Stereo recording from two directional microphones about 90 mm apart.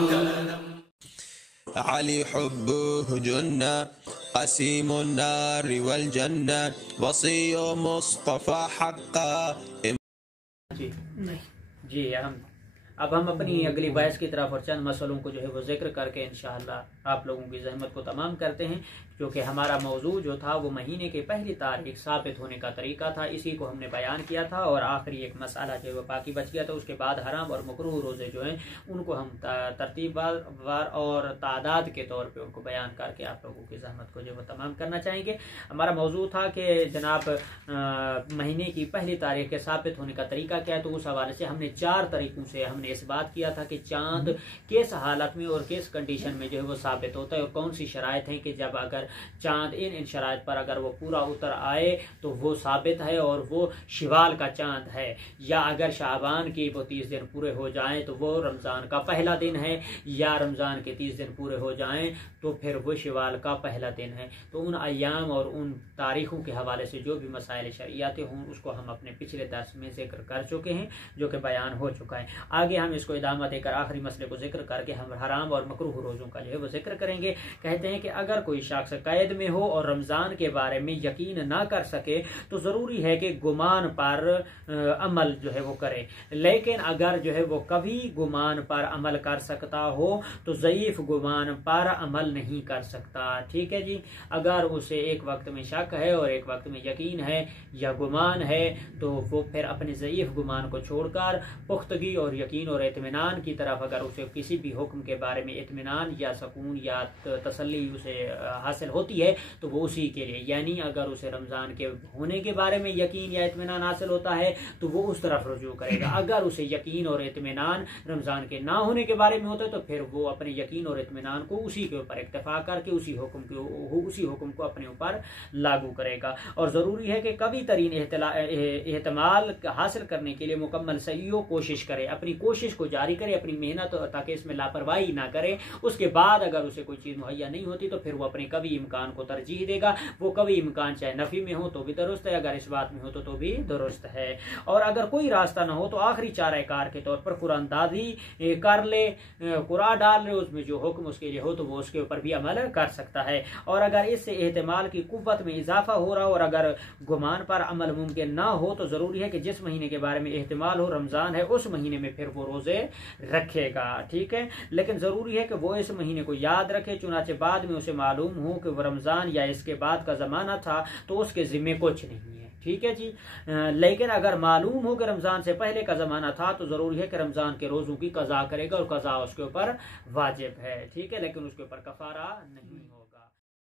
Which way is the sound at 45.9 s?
15° left (ahead or behind).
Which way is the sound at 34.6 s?
20° left (ahead or behind).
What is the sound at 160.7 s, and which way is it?
Speech, 20° left (ahead or behind).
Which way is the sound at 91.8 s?
20° left (ahead or behind).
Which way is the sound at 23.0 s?
20° left (ahead or behind).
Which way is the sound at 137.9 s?
10° left (ahead or behind).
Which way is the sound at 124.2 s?
25° left (ahead or behind).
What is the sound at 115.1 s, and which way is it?
Speech, 25° left (ahead or behind).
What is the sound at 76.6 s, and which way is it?
Speech, 20° left (ahead or behind).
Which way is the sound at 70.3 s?
20° left (ahead or behind).